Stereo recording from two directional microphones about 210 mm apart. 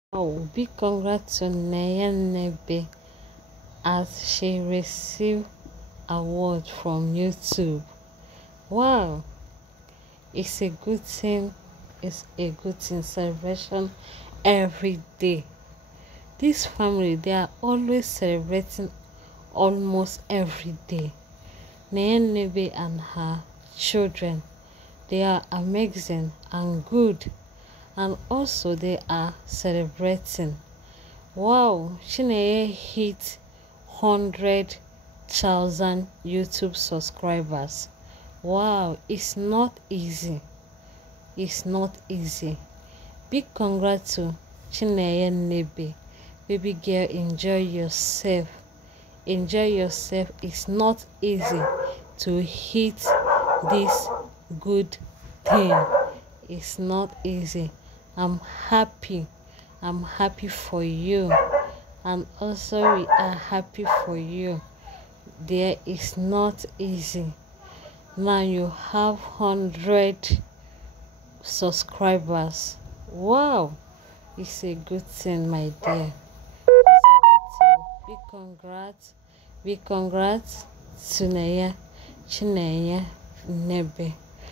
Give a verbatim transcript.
Oh, big congrats to Nyenebe as she received award from YouTube. Wow, it's a good thing. It's a good thing. Celebration every day. This family, they are always celebrating almost every day. Nyenebe and her children, they are amazing and good. And also they are celebrating. Wow, Chineye hit one hundred thousand YouTube subscribers. Wow, it's not easy. It's not easy. Big congrats to Nyenebe. Baby girl, enjoy yourself. Enjoy yourself. It's not easy to hit this good thing. It's not easy. I'm happy. I'm happy for you. And also we are happy for you. There is not easy. Now you have one hundred subscribers. Wow. It's a good thing, my dear. It's a good thing. Big congrats. Big congrats to Nyenebe.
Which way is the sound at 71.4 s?
30° right (ahead or behind).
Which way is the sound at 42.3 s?
30° right (ahead or behind).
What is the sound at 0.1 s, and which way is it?
Speech, 30° right (ahead or behind).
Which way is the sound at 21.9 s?
30° right (ahead or behind).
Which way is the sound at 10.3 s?
30° right (ahead or behind).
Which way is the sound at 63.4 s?
30° right (ahead or behind).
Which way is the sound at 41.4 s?
30° right (ahead or behind).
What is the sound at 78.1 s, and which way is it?
Speech, 30° right (ahead or behind).